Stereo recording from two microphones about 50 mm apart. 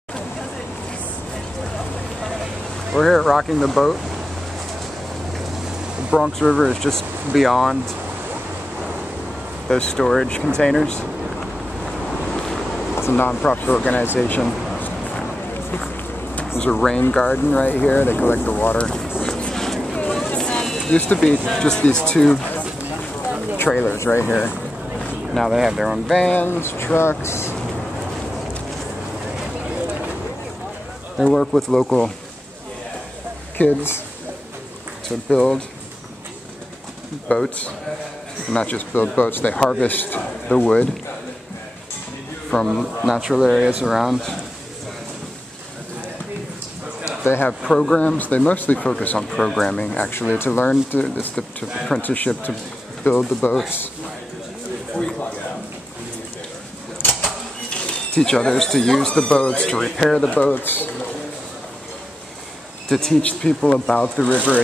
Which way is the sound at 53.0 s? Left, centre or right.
Left.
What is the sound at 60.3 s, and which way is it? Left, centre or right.
Speech, left.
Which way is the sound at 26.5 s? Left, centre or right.
Left.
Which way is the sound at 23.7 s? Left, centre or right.
Left.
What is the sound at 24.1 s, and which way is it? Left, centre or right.
Speech, left.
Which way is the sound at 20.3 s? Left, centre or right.
Centre.